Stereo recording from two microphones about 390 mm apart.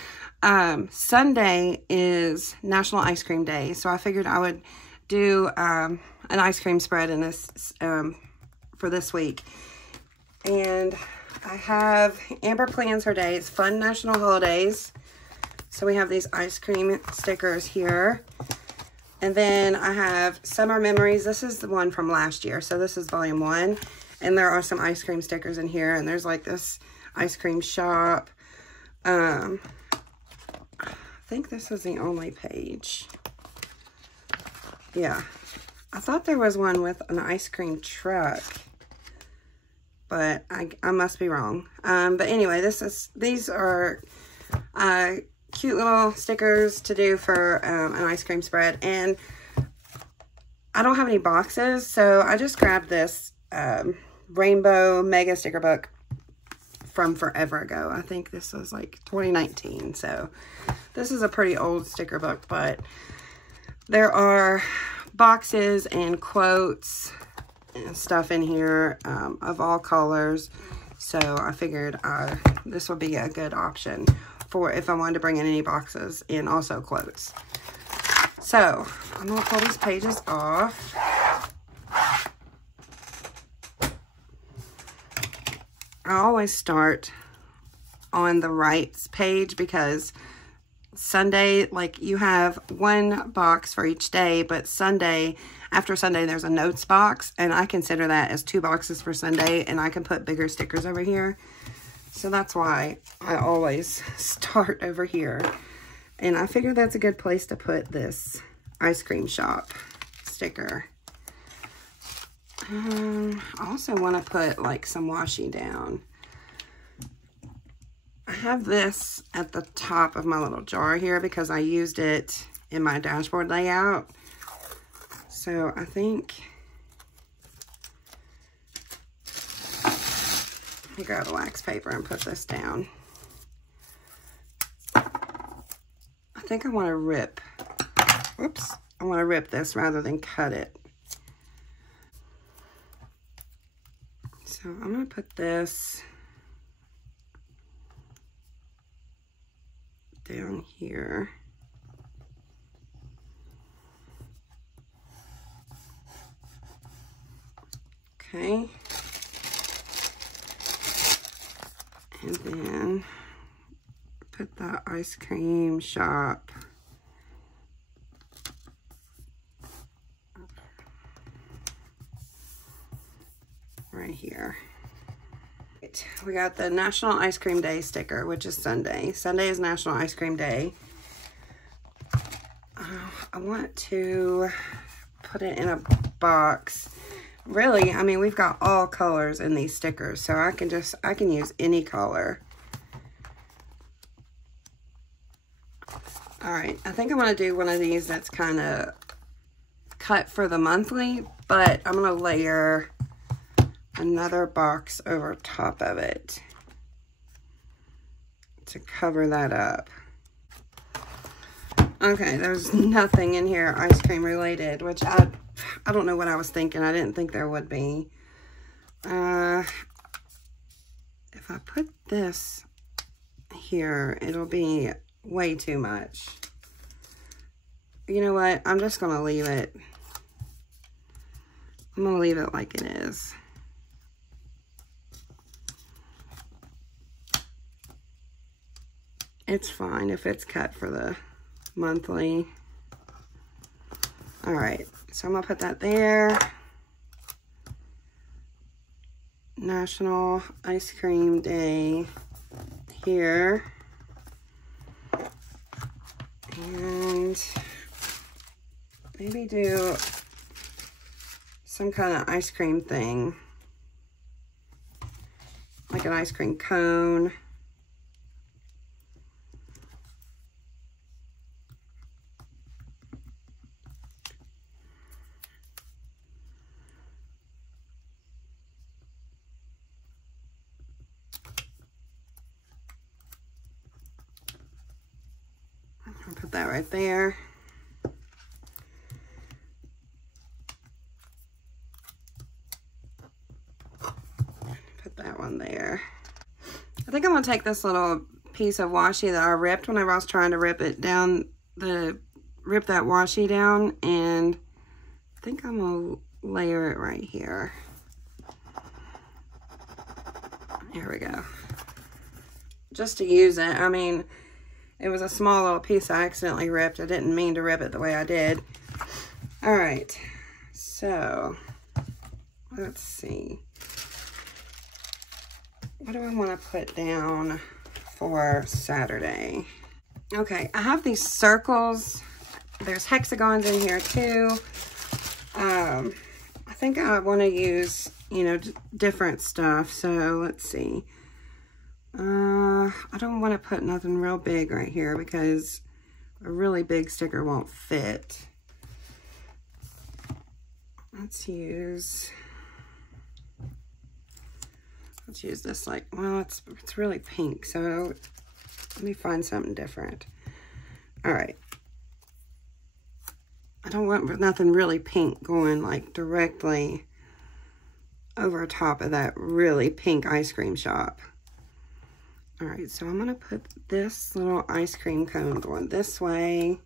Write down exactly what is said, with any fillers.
Um, Sunday is National Ice Cream Day, so I figured I would do um, an ice cream spread in this um, for this week. And I have, Amber plans her days, fun national holidays. So we have these ice cream stickers here. And then I have Summer Memories. This is the one from last year, so this is volume one. And there are some ice cream stickers in here, and there's like this ice cream shop. Um... I think this was the only page. Yeah. I thought there was one with an ice cream truck, but I, I must be wrong. Um, but anyway, this is these are uh, cute little stickers to do for um, an ice cream spread. And I don't have any boxes, so I just grabbed this um, Rainbow Mega Sticker Book from forever ago. I think this was like twenty nineteen, so this is a pretty old sticker book, but there are boxes and quotes and stuff in here um, of all colors, so I figured uh, this would be a good option for if I wanted to bring in any boxes and also quotes. So I'm going to pull these pages off. I always start on the right page because Sunday, like you have one box for each day, but Sunday, after Sunday, there's a notes box, and I consider that as two boxes for Sunday, and I can put bigger stickers over here. So that's why I always start over here. And I figured that's a good place to put this ice cream shop sticker. Um, I also want to put like some washi down. I have this at the top of my little jar here because I used it in my dashboard layout. So I think, let me grab the wax paper and put this down. I think I want to rip, oops, I want to rip this rather than cut it. So I'm going to put this down here. Okay. And then put the ice cream shop right here. We got the National Ice Cream Day sticker, which is Sunday. Sunday is National Ice Cream Day. Uh, I want to put it in a box. Really, I mean, we've got all colors in these stickers, so I can just, I can use any color. All right, I think I'm going to do one of these that's kind of cut for the monthly, but I'm going to layer another box over top of it to cover that up. Okay, there's nothing in here ice cream related, which I, I don't know what I was thinking. I didn't think there would be. Uh, if I put this here, it'll be way too much. You know what? I'm just going to leave it. I'm going to leave it like it is. It's fine if it's cut for the monthly. All right, so I'm going to put that there. National Ice Cream Day here. And maybe do some kind of ice cream thing. Like an ice cream cone. Put that right there. Put that one there. I think I'm going to take this little piece of washi that I ripped whenever I was trying to rip it down, the rip that washi down, and I think I'm going to layer it right here. Here we go. Just to use it. I mean, it was a small little piece I accidentally ripped. I didn't mean to rip it the way I did. All right, so let's see. What do I want to put down for Saturday? Okay, I have these circles. There's hexagons in here too. Um, I think I want to use, you know, different stuff. So let's see. Uh, I don't want to put nothing real big right here because a really big sticker won't fit. Let's use, let's use this like, well, it's, it's really pink. So let me find something different. All right. I don't want nothing really pink going like directly over top of that really pink ice cream shop. All right, so I'm going to put this little ice cream cone going this way.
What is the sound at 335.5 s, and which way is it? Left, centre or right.
Speech, centre.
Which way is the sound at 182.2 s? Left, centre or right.
Left.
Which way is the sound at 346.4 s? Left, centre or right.
Centre.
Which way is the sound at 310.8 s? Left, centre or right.
Centre.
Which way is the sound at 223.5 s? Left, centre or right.
Centre.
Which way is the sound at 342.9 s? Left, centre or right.
Centre.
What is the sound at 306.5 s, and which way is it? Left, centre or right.
Speech, centre.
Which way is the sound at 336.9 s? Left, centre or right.
Centre.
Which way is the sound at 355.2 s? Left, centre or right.
Centre.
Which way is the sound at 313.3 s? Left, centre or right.
Centre.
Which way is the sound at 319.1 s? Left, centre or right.
Centre.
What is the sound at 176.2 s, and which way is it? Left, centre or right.
Speech, centre.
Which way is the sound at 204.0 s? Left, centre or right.
Centre.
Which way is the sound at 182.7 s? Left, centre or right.
Centre.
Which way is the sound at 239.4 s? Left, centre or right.
Centre.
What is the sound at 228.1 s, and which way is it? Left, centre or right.
A woman's voice, centre.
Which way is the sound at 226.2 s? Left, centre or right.
Left.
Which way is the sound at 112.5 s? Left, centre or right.
Centre.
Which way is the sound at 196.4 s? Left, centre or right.
Centre.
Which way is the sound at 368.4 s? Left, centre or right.
Centre.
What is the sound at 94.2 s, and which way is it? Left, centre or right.
A woman's voice, centre.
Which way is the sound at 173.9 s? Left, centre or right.
Centre.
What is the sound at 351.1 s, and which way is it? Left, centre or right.
Speech, centre.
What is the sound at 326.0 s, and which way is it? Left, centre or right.
Speech, centre.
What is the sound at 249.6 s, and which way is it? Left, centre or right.
Speech, centre.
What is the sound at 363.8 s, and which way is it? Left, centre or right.
Speech, centre.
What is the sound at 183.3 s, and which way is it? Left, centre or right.
Speech, centre.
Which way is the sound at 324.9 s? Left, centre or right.
Left.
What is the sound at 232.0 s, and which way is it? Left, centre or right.
A woman's voice, centre.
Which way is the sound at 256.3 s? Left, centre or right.
Left.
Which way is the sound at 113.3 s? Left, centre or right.
Centre.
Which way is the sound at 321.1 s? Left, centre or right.
Centre.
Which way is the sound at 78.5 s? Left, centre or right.
Centre.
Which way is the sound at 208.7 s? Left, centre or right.
Centre.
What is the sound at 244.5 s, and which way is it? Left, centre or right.
Speech, centre.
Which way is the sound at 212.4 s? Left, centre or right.
Centre.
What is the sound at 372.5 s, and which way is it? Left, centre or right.
Speech, centre.